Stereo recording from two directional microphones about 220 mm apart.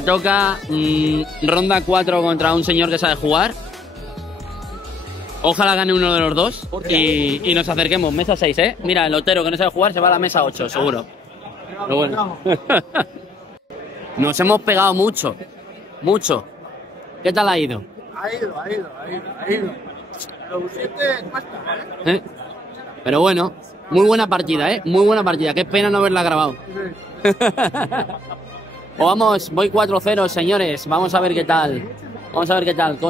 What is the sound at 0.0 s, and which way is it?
Speech, 5° right (ahead or behind).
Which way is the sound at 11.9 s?
15° right (ahead or behind).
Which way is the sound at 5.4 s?
5° right (ahead or behind).